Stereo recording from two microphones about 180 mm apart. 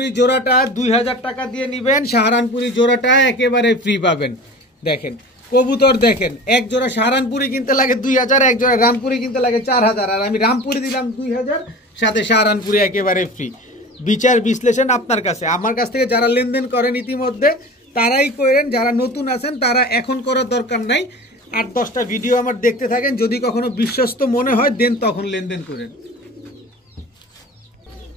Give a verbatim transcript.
জোড়াটা দুই হাজার টাকা দিয়ে নিবেন, সাহারানপুরি জোড়াটা একেবারে ফ্রি পাবেন। দেখেন কবুতর দেখেন, এক জোড়া সাহারানপুরি কিনতে লাগে দুই হাজার, এক জোড়া রামপুরি কিনতে লাগে চার হাজার, আর আমি রামপুরি দিলাম দুই হাজার, সাথে সাহারানপুরি একেবারে ফ্রি। বিচার বিশ্লেষণ আপনার কাছে। আমার কাছ থেকে যারা লেনদেন করেন ইতিমধ্যে তারাই করেন, যারা নতুন আছেন তারা এখন করার দরকার নাই। আট দশটা ভিডিও আমার দেখতে থাকেন, যদি কখনো বিশ্বস্ত মনে হয় দেন তখন লেনদেন করেন।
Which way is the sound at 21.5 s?
50° left (ahead or behind).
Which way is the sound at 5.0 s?
65° left (ahead or behind).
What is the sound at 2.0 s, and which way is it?
Speech, 70° left (ahead or behind).